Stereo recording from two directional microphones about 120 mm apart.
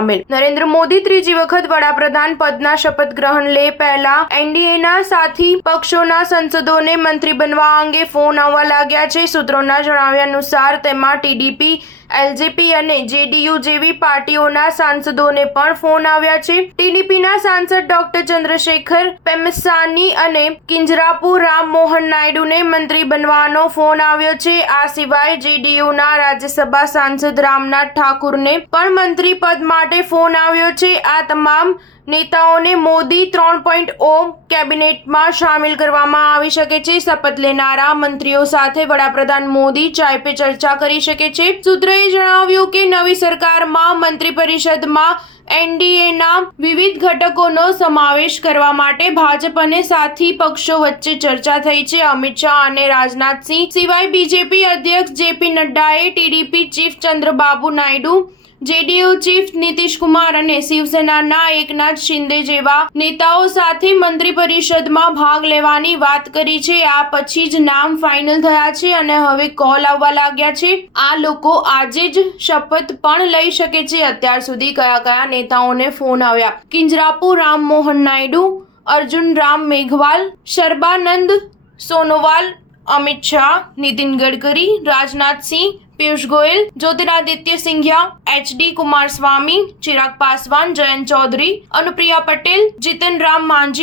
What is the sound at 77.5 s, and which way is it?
Speech, 30° left (ahead or behind).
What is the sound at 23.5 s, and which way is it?
Speech, 20° left (ahead or behind).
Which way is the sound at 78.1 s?
45° left (ahead or behind).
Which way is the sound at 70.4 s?
40° left (ahead or behind).